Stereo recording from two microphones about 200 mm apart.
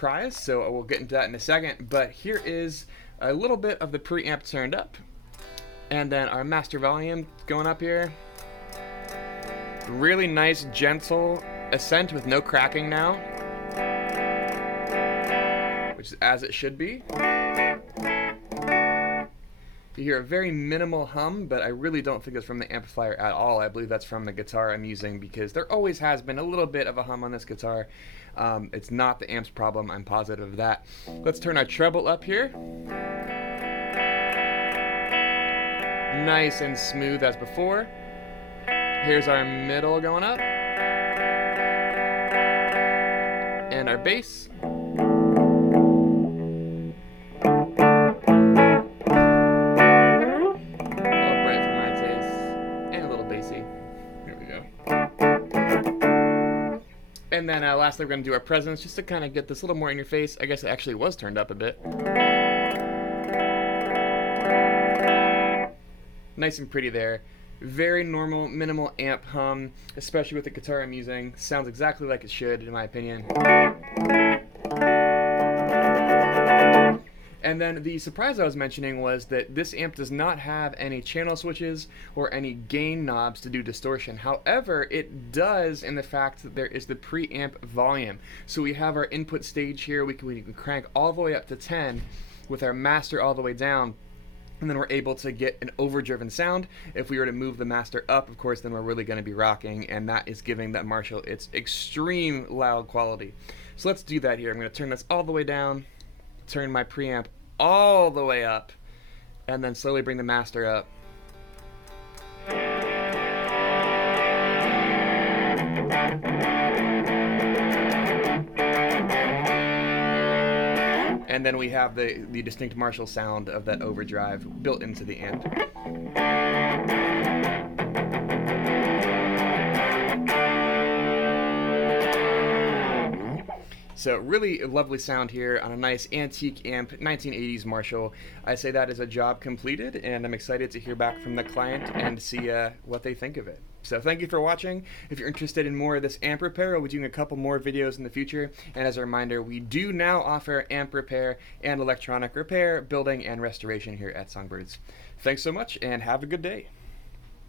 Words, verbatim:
prize, so we'll get into that in a second. But here is a little bit of the preamp turned up, and then our master volume going up here. Really nice, gentle ascent with no cracking now, which is as it should be. You hear a very minimal hum, but I really don't think it's from the amplifier at all. I believe that's from the guitar I'm using, because there always has been a little bit of a hum on this guitar. Um, it's not the amp's problem, I'm positive of that. Let's turn our treble up here. Nice and smooth as before. Here's our middle going up. And our bass. And then uh, lastly, we're going to do our presence, just to kind of get this a little more in your face. I guess it actually was turned up a bit. Nice and pretty there. Very normal, minimal amp hum, especially with the guitar I'm using. Sounds exactly like it should, in my opinion. And then the surprise I was mentioning was that this amp does not have any channel switches or any gain knobs to do distortion. However, it does in the fact that there is the preamp volume. So we have our input stage here. We can, we can crank all the way up to ten with our master all the way down. And then we're able to get an overdriven sound. If we were to move the master up, of course, then we're really going to be rocking, and that is giving that Marshall its extreme loud quality. So let's do that here. I'm going to turn this all the way down, turn my preamp all the way up, and then slowly bring the master up. And then we have the, the distinct Marshall sound of that overdrive built into the amp. So really a lovely sound here on a nice antique amp, nineteen eighties Marshall. I say that is a job completed, and I'm excited to hear back from the client and see uh, what they think of it. So thank you for watching. If you're interested in more of this amp repair, we'll be doing a couple more videos in the future. And as a reminder, we do now offer amp repair and electronic repair, building, and restoration here at Songbirds. Thanks so much, and have a good day.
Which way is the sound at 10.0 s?
50° left (ahead or behind).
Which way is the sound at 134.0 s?
40° left (ahead or behind).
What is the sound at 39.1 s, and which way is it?
Speech, 55° left (ahead or behind).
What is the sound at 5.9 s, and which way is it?
Speech, 55° left (ahead or behind).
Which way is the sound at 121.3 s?
40° left (ahead or behind).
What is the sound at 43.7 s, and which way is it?
Speech, 55° left (ahead or behind).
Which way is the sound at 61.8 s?
10° left (ahead or behind).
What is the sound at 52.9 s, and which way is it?
Music, 55° left (ahead or behind).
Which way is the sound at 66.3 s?
50° left (ahead or behind).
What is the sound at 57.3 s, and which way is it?
Speech, 60° left (ahead or behind).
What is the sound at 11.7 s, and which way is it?
Speech, 55° left (ahead or behind).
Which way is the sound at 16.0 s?
50° left (ahead or behind).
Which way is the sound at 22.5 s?
55° left (ahead or behind).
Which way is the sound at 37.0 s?
55° left (ahead or behind).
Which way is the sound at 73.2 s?
15° left (ahead or behind).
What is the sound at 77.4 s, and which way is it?
Speech, 55° left (ahead or behind).